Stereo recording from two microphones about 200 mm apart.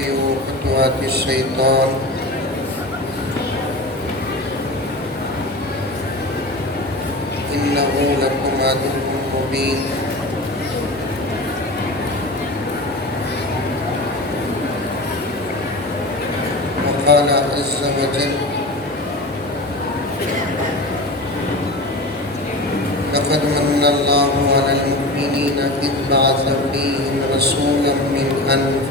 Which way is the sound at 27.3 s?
55° right (ahead or behind).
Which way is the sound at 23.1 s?
55° right (ahead or behind).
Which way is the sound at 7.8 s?
55° right (ahead or behind).